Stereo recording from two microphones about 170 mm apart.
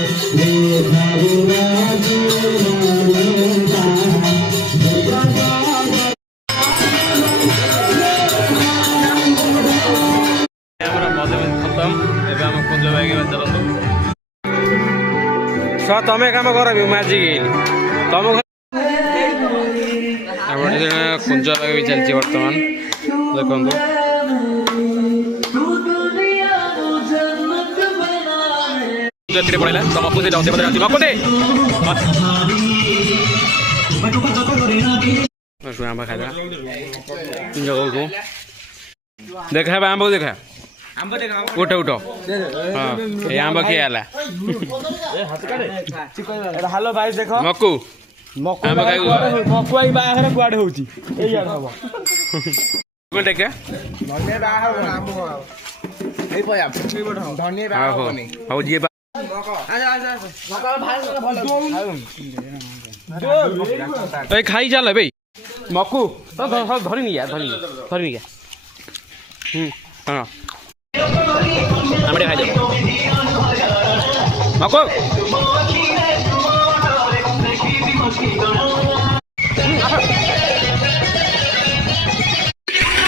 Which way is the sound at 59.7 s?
70° left (ahead or behind).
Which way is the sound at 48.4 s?
20° right (ahead or behind).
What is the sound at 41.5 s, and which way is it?
Speech, 5° left (ahead or behind).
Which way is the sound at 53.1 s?
10° left (ahead or behind).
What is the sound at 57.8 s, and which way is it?
Speech, 5° left (ahead or behind).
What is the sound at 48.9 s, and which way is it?
Speech, 5° left (ahead or behind).